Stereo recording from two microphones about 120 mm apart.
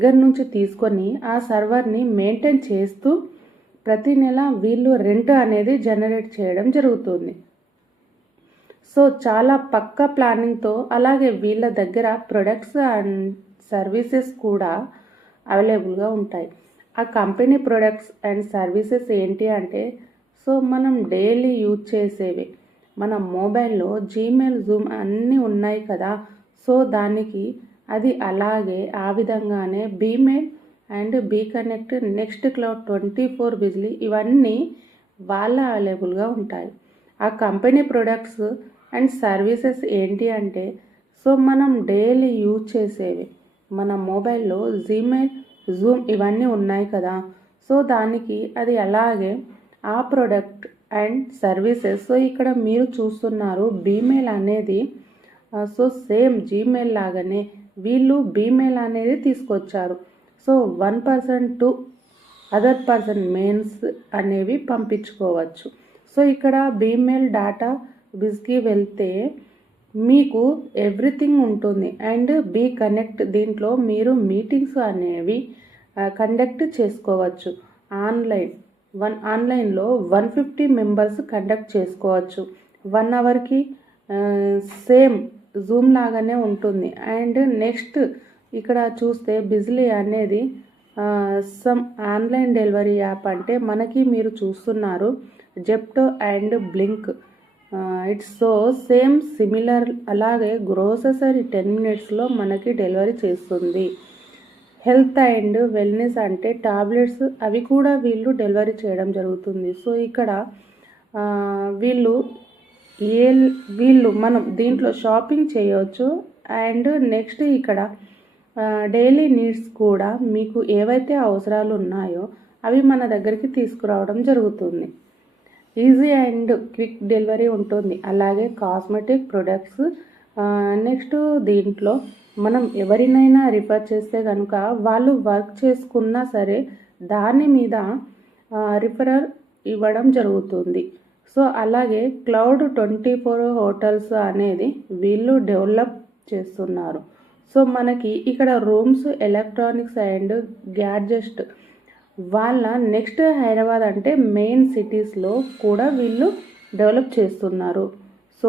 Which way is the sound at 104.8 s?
30° right (ahead or behind).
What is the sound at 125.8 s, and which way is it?
A woman's voice, 25° right (ahead or behind).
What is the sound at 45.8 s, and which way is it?
A woman's voice, 20° right (ahead or behind).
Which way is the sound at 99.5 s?
20° right (ahead or behind).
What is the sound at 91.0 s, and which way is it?
Speech, 20° right (ahead or behind).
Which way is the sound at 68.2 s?
25° right (ahead or behind).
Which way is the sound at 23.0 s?
25° right (ahead or behind).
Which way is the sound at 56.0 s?
30° right (ahead or behind).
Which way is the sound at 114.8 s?
20° right (ahead or behind).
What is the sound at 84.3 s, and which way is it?
A woman's voice, 30° right (ahead or behind).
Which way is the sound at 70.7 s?
25° right (ahead or behind).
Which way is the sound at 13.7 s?
30° right (ahead or behind).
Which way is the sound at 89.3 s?
20° right (ahead or behind).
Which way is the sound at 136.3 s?
20° right (ahead or behind).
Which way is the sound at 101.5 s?
20° right (ahead or behind).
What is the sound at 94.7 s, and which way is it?
Speech, 15° right (ahead or behind).